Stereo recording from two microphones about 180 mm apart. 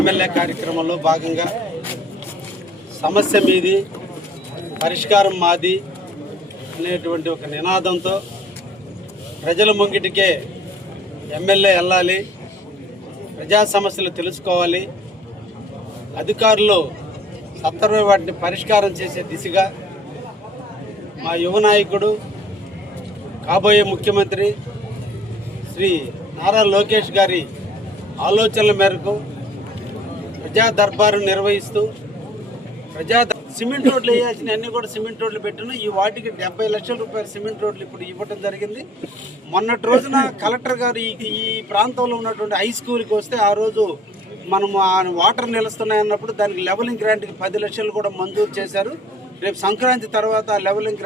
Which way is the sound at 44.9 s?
45° right (ahead or behind).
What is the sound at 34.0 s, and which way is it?
Speech, 50° right (ahead or behind).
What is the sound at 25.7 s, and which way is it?
A man's voice, 45° right (ahead or behind).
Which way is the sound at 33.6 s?
50° right (ahead or behind).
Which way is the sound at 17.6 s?
45° right (ahead or behind).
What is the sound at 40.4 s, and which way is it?
Speech, 45° right (ahead or behind).